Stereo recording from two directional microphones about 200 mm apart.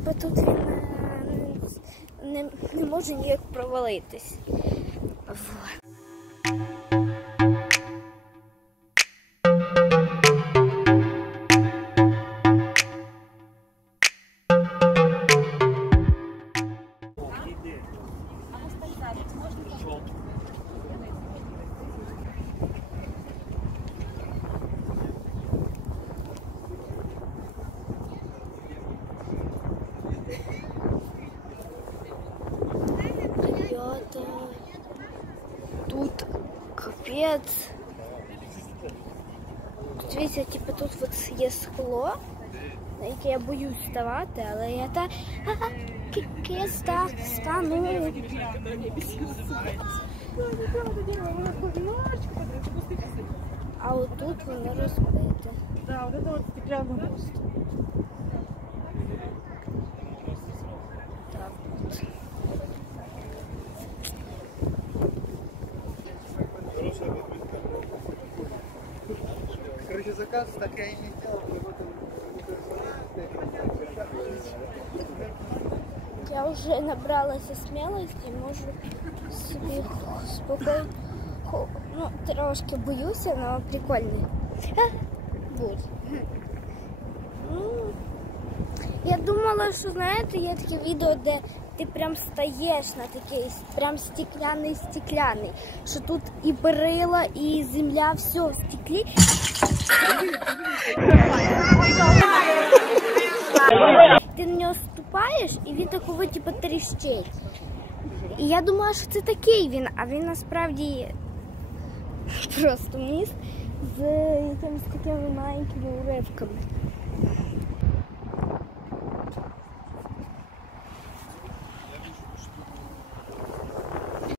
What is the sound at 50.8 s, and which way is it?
Speech, 35° right (ahead or behind).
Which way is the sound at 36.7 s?
5° left (ahead or behind).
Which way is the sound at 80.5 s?
25° left (ahead or behind).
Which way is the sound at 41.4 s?
5° left (ahead or behind).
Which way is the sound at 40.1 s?
5° right (ahead or behind).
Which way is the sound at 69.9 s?
55° left (ahead or behind).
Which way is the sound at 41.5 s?
Centre (ahead or behind).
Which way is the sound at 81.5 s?
25° left (ahead or behind).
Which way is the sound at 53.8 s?
25° right (ahead or behind).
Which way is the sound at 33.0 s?
55° right (ahead or behind).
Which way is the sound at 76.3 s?
20° left (ahead or behind).